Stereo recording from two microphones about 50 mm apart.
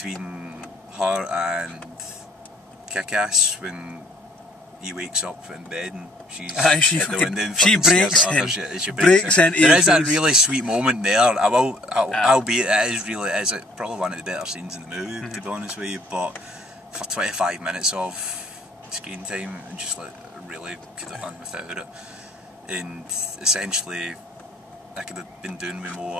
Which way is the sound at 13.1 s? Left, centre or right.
Centre.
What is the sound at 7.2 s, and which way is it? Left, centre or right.
Speech, centre.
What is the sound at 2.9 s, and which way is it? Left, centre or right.
Speech, centre.